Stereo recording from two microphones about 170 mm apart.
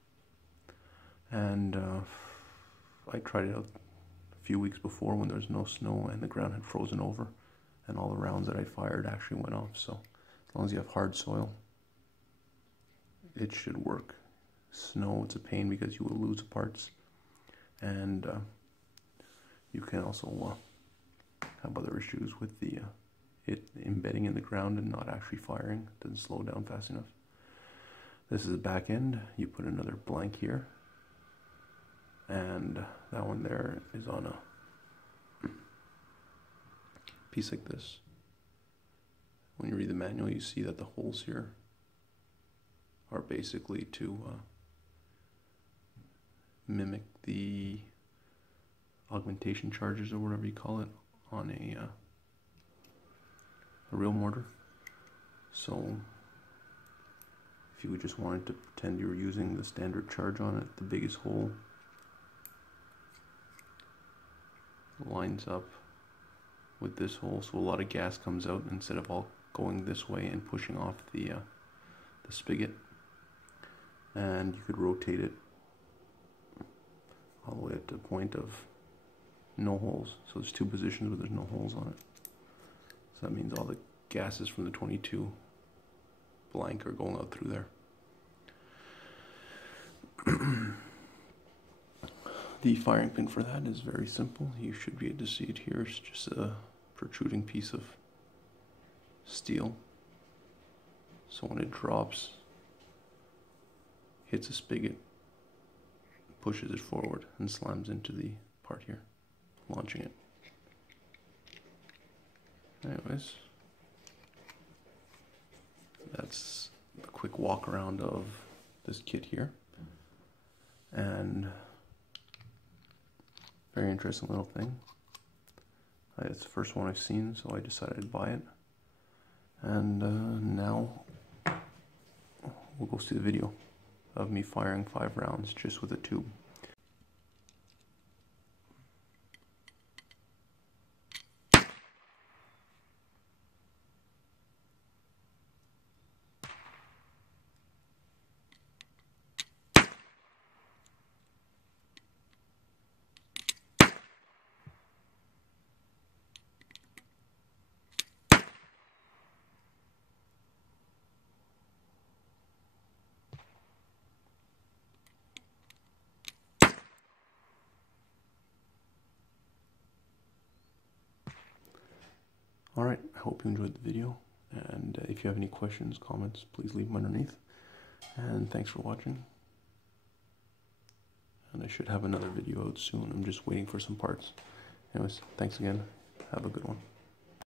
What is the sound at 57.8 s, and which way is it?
Speech, 15° left (ahead or behind).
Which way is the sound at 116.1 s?
5° left (ahead or behind).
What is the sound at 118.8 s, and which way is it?
Speech, 40° left (ahead or behind).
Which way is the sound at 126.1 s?
15° left (ahead or behind).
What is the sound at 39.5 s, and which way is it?
Speech, centre (ahead or behind).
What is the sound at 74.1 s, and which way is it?
Speech, 15° left (ahead or behind).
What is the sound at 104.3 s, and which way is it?
Speech, 5° left (ahead or behind).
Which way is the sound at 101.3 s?
5° left (ahead or behind).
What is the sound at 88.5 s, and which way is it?
Sniff, 5° left (ahead or behind).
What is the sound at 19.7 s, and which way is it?
Speech, 15° left (ahead or behind).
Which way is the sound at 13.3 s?
20° left (ahead or behind).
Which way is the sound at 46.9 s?
5° left (ahead or behind).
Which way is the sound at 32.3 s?
10° left (ahead or behind).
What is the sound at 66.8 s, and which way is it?
Speech, 5° left (ahead or behind).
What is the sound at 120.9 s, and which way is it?
Speech, 15° left (ahead or behind).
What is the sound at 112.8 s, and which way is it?
Speech, 5° left (ahead or behind).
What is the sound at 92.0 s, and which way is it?
Speech, 30° left (ahead or behind).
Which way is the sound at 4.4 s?
15° left (ahead or behind).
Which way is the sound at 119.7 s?
20° left (ahead or behind).